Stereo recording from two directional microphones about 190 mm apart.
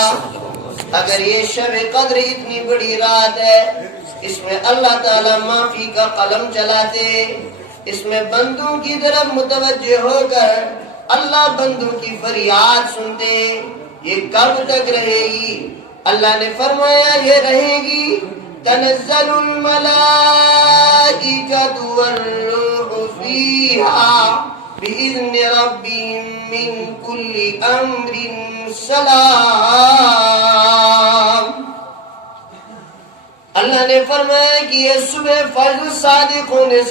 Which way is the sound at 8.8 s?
25° left (ahead or behind).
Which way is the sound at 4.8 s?
30° left (ahead or behind).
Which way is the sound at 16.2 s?
25° left (ahead or behind).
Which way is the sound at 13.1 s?
25° left (ahead or behind).